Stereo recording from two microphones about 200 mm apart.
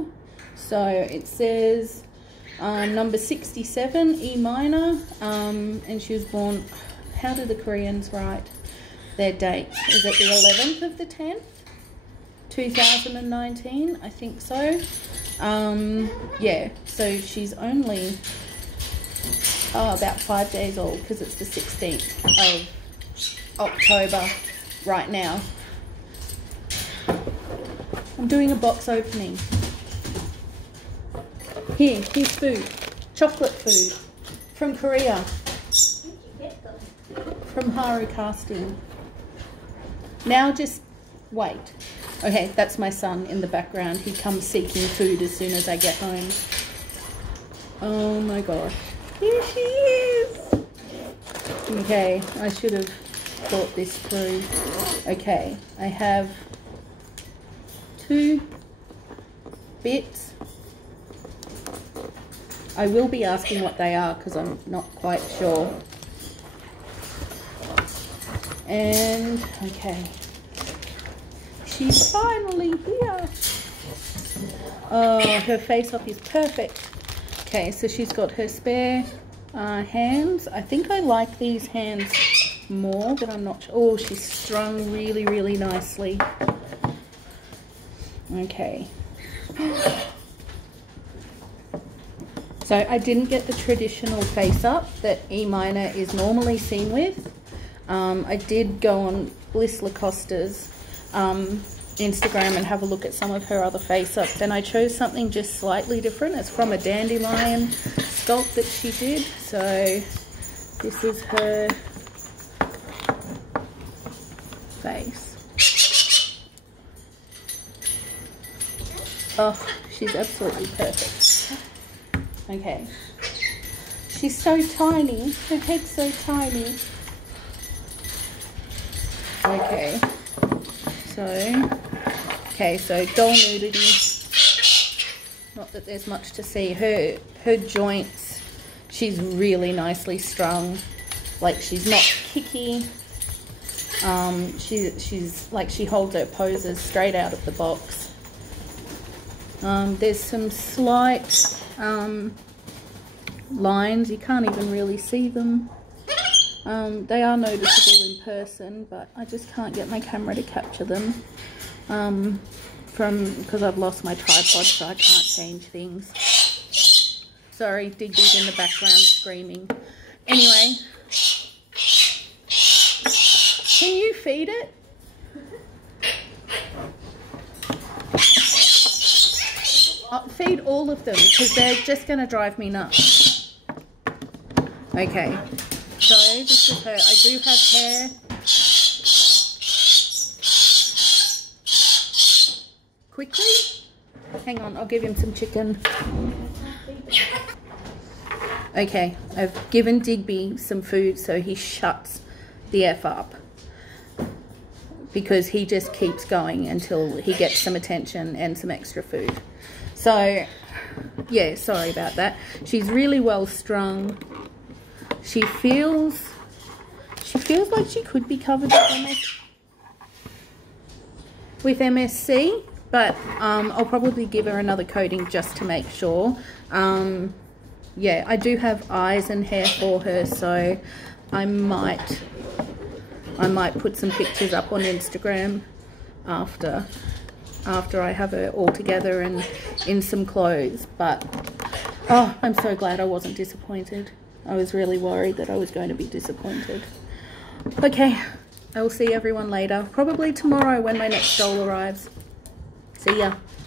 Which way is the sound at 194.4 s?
5° right (ahead or behind).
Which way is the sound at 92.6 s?
10° right (ahead or behind).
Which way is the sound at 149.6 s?
Centre (ahead or behind).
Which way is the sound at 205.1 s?
Centre (ahead or behind).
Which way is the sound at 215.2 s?
Centre (ahead or behind).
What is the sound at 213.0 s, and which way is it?
A woman's voice, 5° left (ahead or behind).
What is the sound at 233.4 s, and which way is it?
A woman's voice, 5° left (ahead or behind).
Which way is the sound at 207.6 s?
5° left (ahead or behind).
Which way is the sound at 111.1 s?
5° left (ahead or behind).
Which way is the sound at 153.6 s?
Centre (ahead or behind).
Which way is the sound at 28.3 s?
Centre (ahead or behind).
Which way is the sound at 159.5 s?
5° left (ahead or behind).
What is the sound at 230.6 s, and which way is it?
A woman's voice, centre (ahead or behind).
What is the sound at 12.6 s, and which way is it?
A woman's voice, centre (ahead or behind).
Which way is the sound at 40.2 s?
5° right (ahead or behind).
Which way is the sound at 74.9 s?
5° right (ahead or behind).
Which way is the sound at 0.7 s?
Centre (ahead or behind).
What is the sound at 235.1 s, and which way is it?
A woman's voice, centre (ahead or behind).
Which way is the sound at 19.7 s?
Centre (ahead or behind).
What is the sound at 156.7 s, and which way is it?
Speech, 5° left (ahead or behind).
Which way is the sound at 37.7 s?
Centre (ahead or behind).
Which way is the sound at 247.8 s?
Centre (ahead or behind).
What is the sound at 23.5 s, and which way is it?
Speech, centre (ahead or behind).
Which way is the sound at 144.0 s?
Centre (ahead or behind).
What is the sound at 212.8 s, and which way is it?
Speech, 15° left (ahead or behind).